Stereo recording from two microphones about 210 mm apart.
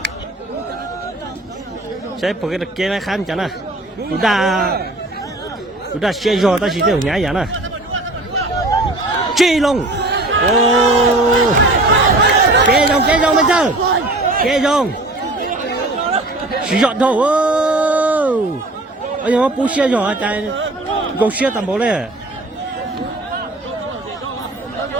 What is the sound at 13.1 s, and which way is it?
Speech, 5° right (ahead or behind).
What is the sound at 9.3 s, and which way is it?
Speech, centre (ahead or behind).